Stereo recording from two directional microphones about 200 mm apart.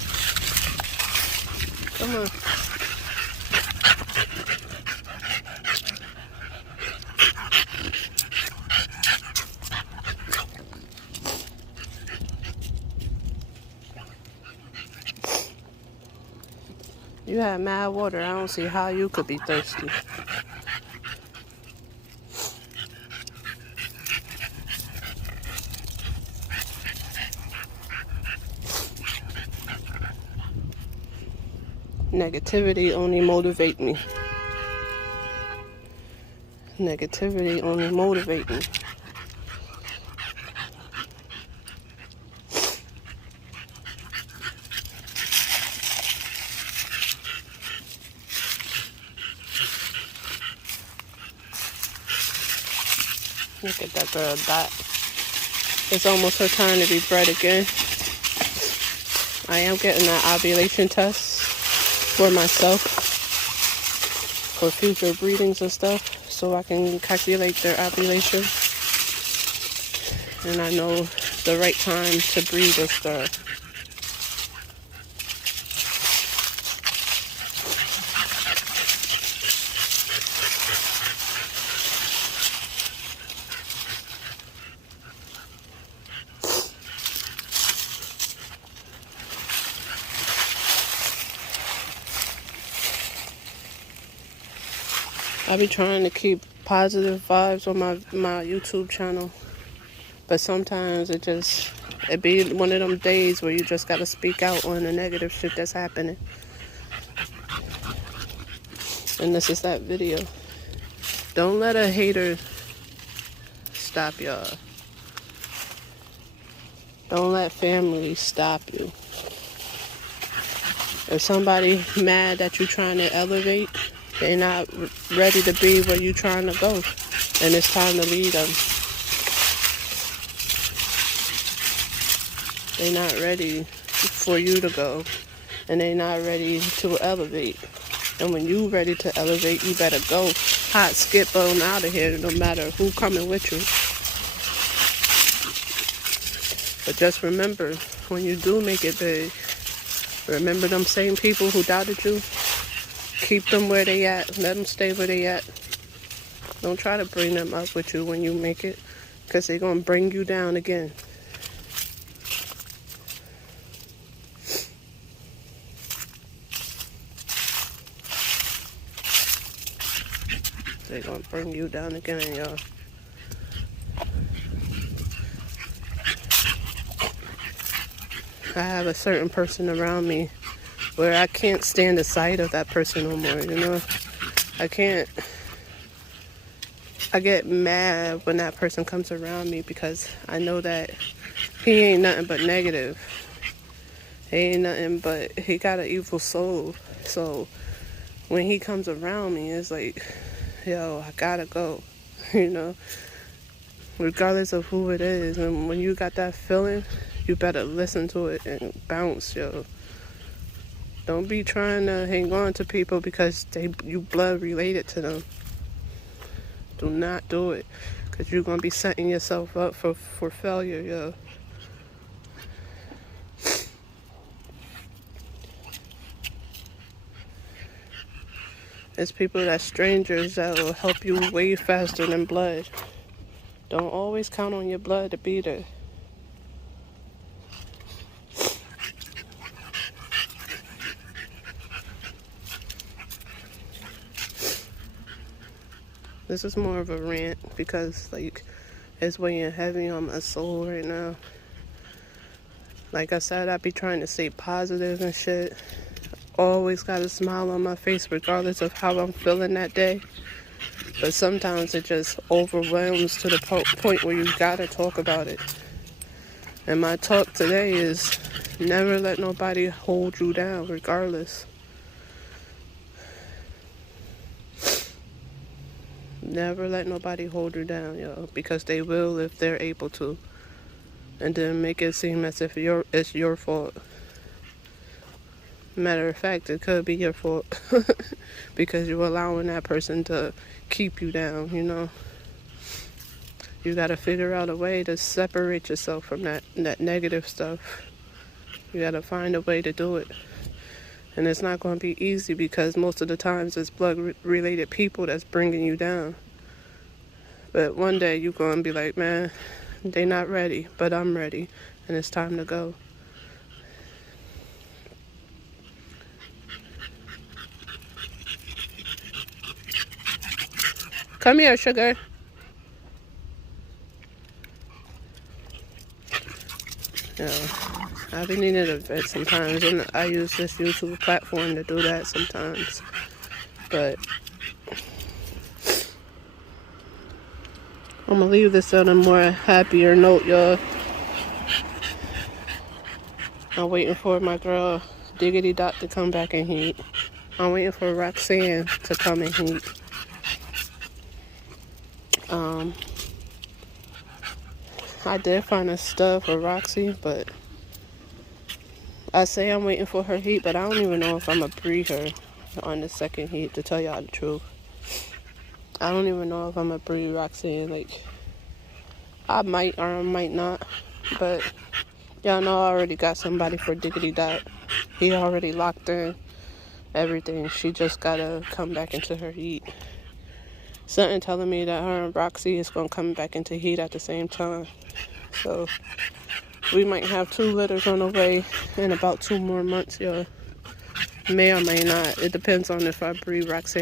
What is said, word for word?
ก็มือYou have mad water. I don't see how you could be thirsty. Negativity only motivate me. Negativity only motivate me. Look at that girl Dot. It's almost her turn to be bred again. I am getting an ovulation test for myself for future breedings and stuff so I can calculate their ovulation. And I know the right time to breed is the I be trying to keep positive vibes on my my YouTube channel, but sometimes it just it be one of them days where you just gotta speak out on the negative shit that's happening. And this is that video. Don't let a hater stop y'all. Don't let family stop you. If somebody mad that you trying to elevate, they're not ready to be where you're trying to go. And it's time to lead them. They're not ready for you to go. And they're not ready to elevate. And when you're ready to elevate, you better go. Hot skip on out of here, no matter who coming with you. But just remember, when you do make it big, remember them same people who doubted you? Keep them where they at. Let them stay where they at. Don't try to bring them up with you when you make it, because they're going to bring you down again. They're going to bring you down again, y'all. I have a certain person around me where I can't stand the sight of that person no more, you know? I can't. I get mad when that person comes around me because I know that he ain't nothing but negative. He ain't nothing but, he got an evil soul. So when he comes around me, it's like, yo, I gotta go, you know? regardless of who it is. And when you got that feeling, you better listen to it and bounce, yo. Don't be trying to hang on to people because they you blood related to them. Do not do it, because you're going to be setting yourself up for, for failure, yo. There's people that's strangers that will help you way faster than blood. Don't always count on your blood to be there. This is more of a rant because, like, it's weighing heavy on my soul right now. Like I said, I be trying to stay positive and shit. Always got a smile on my face regardless of how I'm feeling that day. But sometimes it just overwhelms to the po- point where you gotta talk about it. And my talk today is never let nobody hold you down regardless. Never let nobody hold you down, yo, because they will if they're able to. And then make it seem as if you're, it's your fault. Matter of fact, it could be your fault because you're allowing that person to keep you down, you know. You gotta figure out a way to separate yourself from that, that negative stuff. You gotta find a way to do it. And it's not going to be easy because most of the times it's blood-related people that's bringing you down. But one day you're going to be like, man, they not ready, but I'm ready. And it's time to go. Come here, sugar. Yeah. I've been needing to vent sometimes, and I use this YouTube platform to do that sometimes. But I'm gonna leave this on a more happier note, y'all. I'm waiting for my girl Diggity Dot to come back in heat. I'm waiting for Roxanne to come in heat. Um, I did find a stud for Roxy, but I say I'm waiting for her heat, but I don't even know if I'm going to breed her on the second heat, to tell y'all the truth. I don't even know if I'm going to breed Roxanne. Like, I might or I might not, but y'all know I already got somebody for Diggity Dot. He already locked in everything. She just got to come back into her heat. Something telling me that her and Roxy is going to come back into heat at the same time. So we might have two litters on the way in about two more months, y'all. May or may not. It depends on if I breed Roxanne.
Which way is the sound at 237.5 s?
10° left (ahead or behind).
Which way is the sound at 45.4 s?
5° left (ahead or behind).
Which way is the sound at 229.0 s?
10° left (ahead or behind).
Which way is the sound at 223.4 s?
10° left (ahead or behind).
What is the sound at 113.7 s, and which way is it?
Speech, 5° left (ahead or behind).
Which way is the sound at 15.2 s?
5° left (ahead or behind).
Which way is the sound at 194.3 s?
10° left (ahead or behind).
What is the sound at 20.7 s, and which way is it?
Dog, 10° left (ahead or behind).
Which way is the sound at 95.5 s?
30° left (ahead or behind).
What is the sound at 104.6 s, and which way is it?
Speech, 10° left (ahead or behind).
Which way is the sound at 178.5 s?
10° left (ahead or behind).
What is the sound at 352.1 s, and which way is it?
Speech, 10° left (ahead or behind).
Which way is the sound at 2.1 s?
10° left (ahead or behind).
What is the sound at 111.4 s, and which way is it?
Speech, 10° left (ahead or behind).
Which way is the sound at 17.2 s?
20° left (ahead or behind).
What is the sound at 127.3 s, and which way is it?
Speech, 10° left (ahead or behind).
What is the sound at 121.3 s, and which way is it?
Speech, 20° left (ahead or behind).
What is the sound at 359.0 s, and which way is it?
Speech, 15° left (ahead or behind).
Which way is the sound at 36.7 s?
10° left (ahead or behind).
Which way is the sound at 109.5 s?
20° left (ahead or behind).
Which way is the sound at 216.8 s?
10° left (ahead or behind).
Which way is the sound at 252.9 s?
15° left (ahead or behind).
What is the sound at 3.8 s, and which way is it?
Dog, 25° left (ahead or behind).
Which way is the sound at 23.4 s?
10° left (ahead or behind).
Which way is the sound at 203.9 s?
15° left (ahead or behind).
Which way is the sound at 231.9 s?
5° left (ahead or behind).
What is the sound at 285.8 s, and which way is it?
Speech, 10° left (ahead or behind).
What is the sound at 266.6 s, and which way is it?
Speech, 10° left (ahead or behind).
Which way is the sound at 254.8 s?
10° left (ahead or behind).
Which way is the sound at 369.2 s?
10° left (ahead or behind).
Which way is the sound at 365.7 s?
10° left (ahead or behind).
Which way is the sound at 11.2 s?
30° left (ahead or behind).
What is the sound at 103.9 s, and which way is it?
Speech, 35° left (ahead or behind).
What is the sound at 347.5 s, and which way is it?
Speech, 15° left (ahead or behind).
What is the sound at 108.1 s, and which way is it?
Dog, 10° left (ahead or behind).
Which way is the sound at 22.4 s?
15° left (ahead or behind).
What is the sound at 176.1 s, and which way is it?
Dog, 5° left (ahead or behind).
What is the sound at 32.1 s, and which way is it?
Speech, 15° left (ahead or behind).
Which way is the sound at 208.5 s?
10° left (ahead or behind).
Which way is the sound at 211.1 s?
10° left (ahead or behind).